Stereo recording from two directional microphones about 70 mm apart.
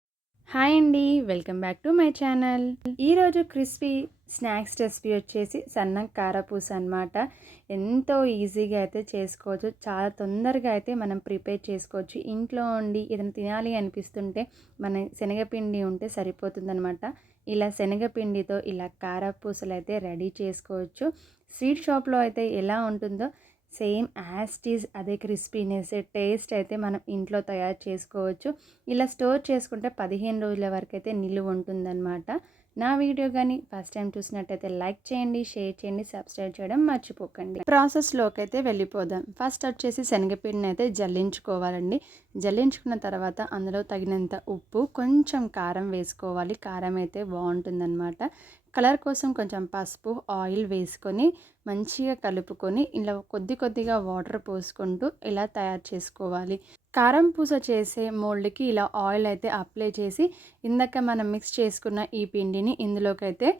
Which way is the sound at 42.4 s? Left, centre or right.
Right.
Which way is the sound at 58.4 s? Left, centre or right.
Right.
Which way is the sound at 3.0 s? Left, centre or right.
Right.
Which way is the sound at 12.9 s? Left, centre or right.
Right.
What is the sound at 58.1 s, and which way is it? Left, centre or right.
Speech, centre.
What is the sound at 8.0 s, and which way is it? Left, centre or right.
A woman's voice, right.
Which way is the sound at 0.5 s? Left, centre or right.
Centre.